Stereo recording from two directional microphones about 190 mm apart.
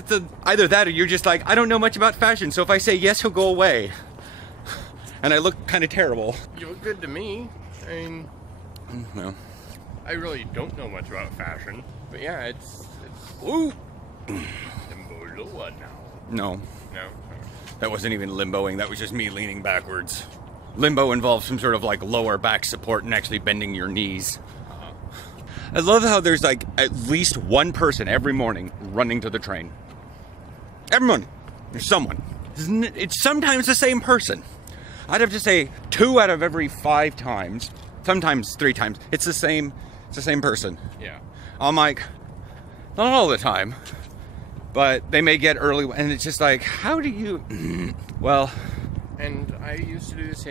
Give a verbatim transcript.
The, either that or you're just like, I don't know much about fashion, so if I say yes, he'll go away. And I look kind of terrible. You look good to me. I mean, well, I really don't know much about fashion, but yeah, it's it's. Ooh. Limbo now. No. No. That wasn't even limboing. That was just me leaning backwards. Limbo involves some sort of like lower back support and actually bending your knees. Uh-huh. I love how there's like at least one person every morning running to the train. Every morning, there's someone. It's sometimes the same person. I'd have to say two out of every five times, sometimes three times, it's the same, it's the same person. Yeah. I'm like, not all the time, but they may get early, and it's just like, how do you, well. And I used to do the same.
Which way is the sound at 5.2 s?
20° right (ahead or behind).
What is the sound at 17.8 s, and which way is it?
Speech, 15° right (ahead or behind).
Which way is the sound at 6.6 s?
Centre (ahead or behind).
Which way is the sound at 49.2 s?
10° left (ahead or behind).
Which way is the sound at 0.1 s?
10° right (ahead or behind).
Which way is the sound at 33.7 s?
5° right (ahead or behind).